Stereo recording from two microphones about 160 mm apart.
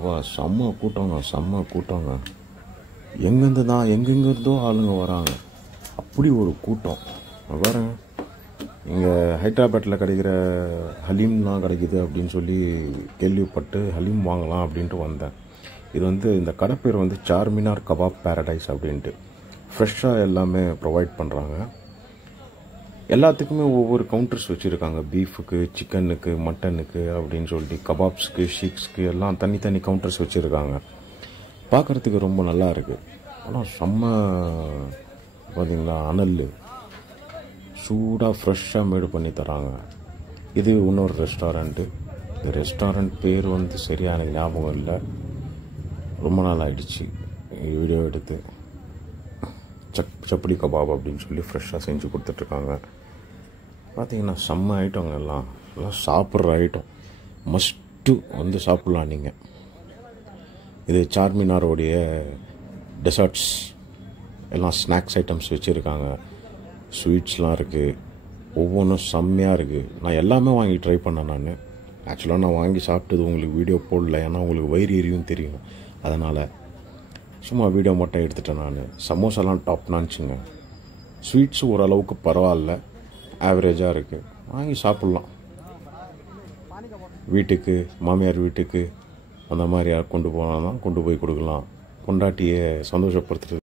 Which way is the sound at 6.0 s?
25° right (ahead or behind).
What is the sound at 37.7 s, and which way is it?
Speech, 25° right (ahead or behind).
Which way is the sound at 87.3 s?
35° right (ahead or behind).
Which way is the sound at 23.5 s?
5° right (ahead or behind).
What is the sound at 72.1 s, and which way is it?
Speech, 55° right (ahead or behind).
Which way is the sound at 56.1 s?
35° right (ahead or behind).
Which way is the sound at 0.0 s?
30° right (ahead or behind).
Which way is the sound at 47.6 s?
25° right (ahead or behind).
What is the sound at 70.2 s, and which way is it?
Speech, 40° right (ahead or behind).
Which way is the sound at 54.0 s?
20° right (ahead or behind).